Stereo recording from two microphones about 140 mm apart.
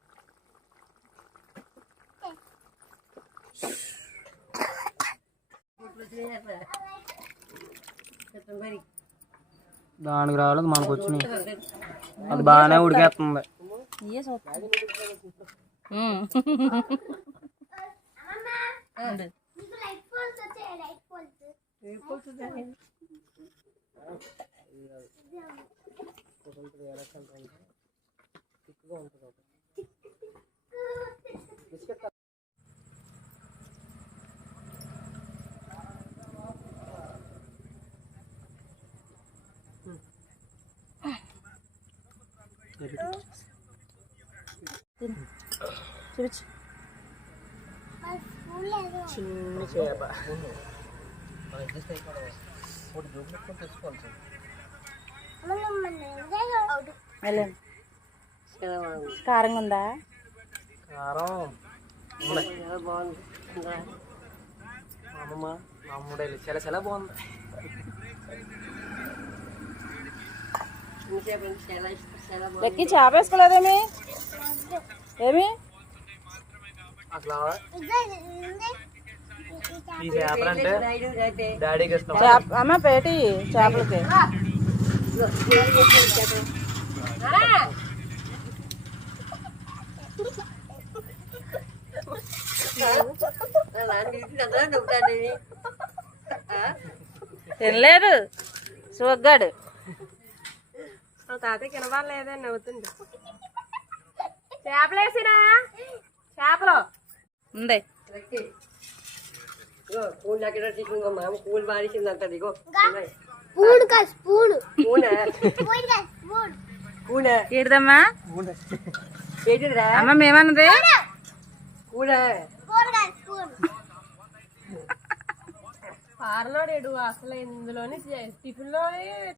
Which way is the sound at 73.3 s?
40° left (ahead or behind).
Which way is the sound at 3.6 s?
25° right (ahead or behind).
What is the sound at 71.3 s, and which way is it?
Speech, 60° right (ahead or behind).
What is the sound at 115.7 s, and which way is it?
A child's voice, 55° left (ahead or behind).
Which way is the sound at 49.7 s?
20° left (ahead or behind).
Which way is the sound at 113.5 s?
25° left (ahead or behind).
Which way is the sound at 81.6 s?
20° right (ahead or behind).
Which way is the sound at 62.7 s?
35° right (ahead or behind).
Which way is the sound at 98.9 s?
35° left (ahead or behind).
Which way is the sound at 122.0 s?
35° left (ahead or behind).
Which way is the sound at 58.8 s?
20° right (ahead or behind).